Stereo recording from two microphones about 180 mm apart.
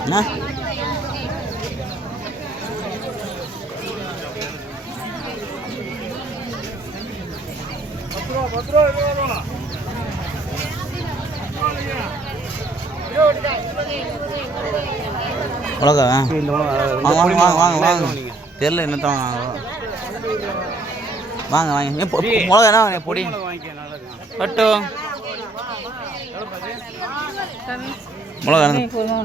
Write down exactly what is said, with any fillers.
Na. Patro, patro, no, no. அழகா வாங்க வாங்க வாங்க வாங்க தெரியல என்ன தான் வாங்க வாங்க மிளகா என்ன பொடி கட்டு மிளகா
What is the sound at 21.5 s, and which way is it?
Speech, 15° left (ahead or behind).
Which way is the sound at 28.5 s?
10° left (ahead or behind).